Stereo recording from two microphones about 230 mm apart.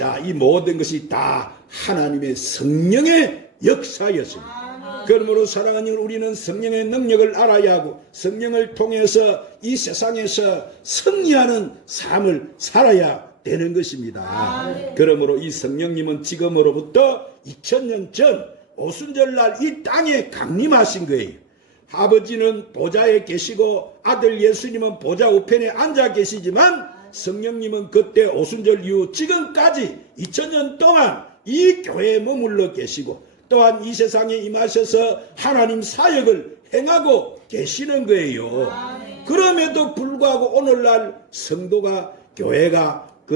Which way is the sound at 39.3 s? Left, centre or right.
Left.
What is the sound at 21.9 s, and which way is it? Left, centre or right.
A man's voice, left.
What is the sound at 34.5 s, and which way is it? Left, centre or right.
A man's voice, left.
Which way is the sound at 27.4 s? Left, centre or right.
Left.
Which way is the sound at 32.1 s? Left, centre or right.
Left.